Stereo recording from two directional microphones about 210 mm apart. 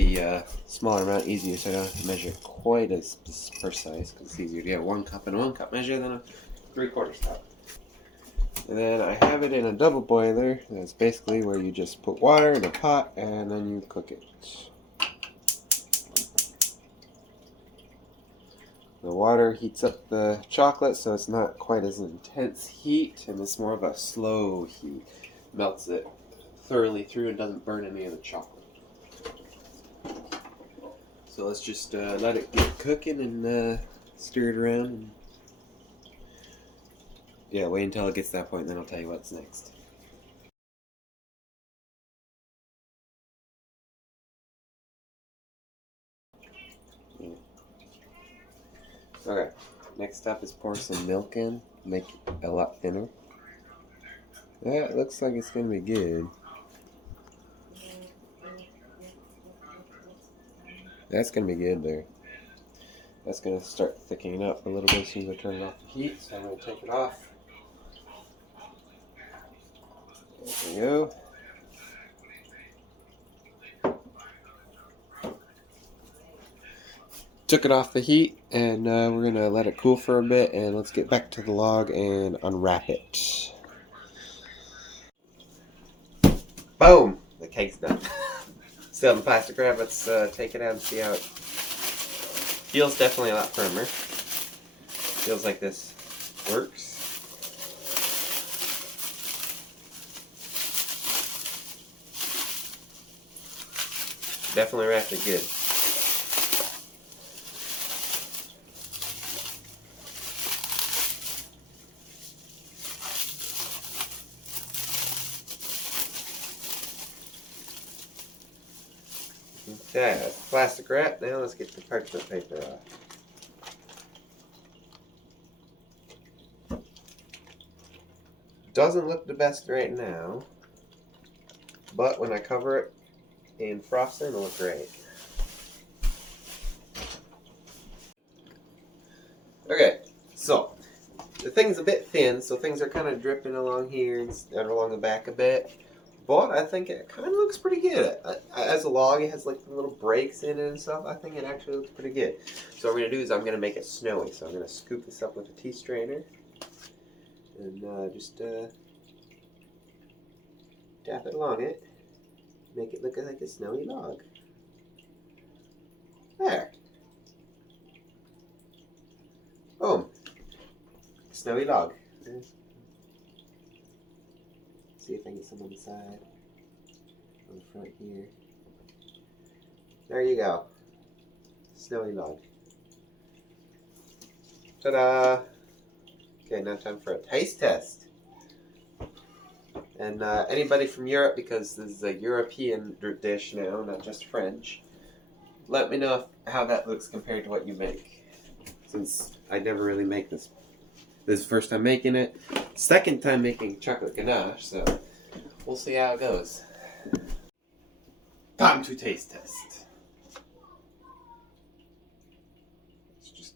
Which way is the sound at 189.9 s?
10° right (ahead or behind).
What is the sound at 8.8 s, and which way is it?
Speech, 40° left (ahead or behind).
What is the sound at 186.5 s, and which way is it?
Speech, centre (ahead or behind).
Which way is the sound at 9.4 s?
25° left (ahead or behind).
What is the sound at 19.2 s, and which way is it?
Speech, 25° left (ahead or behind).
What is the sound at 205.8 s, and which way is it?
Speech, 30° right (ahead or behind).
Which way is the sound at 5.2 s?
40° left (ahead or behind).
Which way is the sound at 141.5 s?
Centre (ahead or behind).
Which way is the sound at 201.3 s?
50° right (ahead or behind).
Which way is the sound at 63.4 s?
30° left (ahead or behind).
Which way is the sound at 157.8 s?
5° right (ahead or behind).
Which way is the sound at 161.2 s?
5° left (ahead or behind).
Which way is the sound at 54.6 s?
35° left (ahead or behind).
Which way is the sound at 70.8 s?
20° left (ahead or behind).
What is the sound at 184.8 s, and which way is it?
Speech, centre (ahead or behind).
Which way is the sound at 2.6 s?
25° left (ahead or behind).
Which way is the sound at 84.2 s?
35° left (ahead or behind).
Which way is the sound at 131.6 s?
Centre (ahead or behind).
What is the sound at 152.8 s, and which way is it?
Speech, centre (ahead or behind).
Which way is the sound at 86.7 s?
Centre (ahead or behind).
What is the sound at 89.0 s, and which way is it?
Speech, 5° right (ahead or behind).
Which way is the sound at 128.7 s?
Centre (ahead or behind).